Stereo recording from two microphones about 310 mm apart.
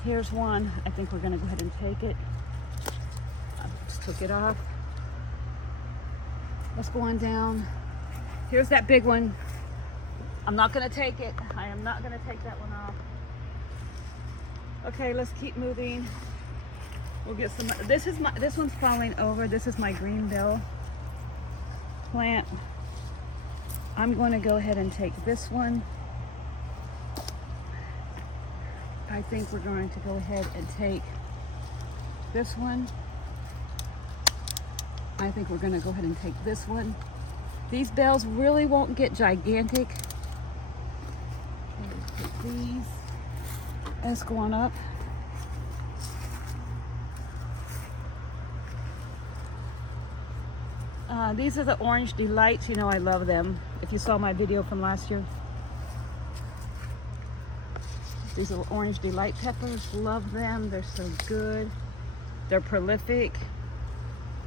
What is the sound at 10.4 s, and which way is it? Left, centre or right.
Speech, centre.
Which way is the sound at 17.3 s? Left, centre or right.
Left.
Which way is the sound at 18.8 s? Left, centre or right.
Left.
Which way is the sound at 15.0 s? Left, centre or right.
Centre.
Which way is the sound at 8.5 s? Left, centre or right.
Left.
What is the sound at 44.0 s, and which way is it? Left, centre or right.
Speech, centre.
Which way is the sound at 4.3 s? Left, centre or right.
Left.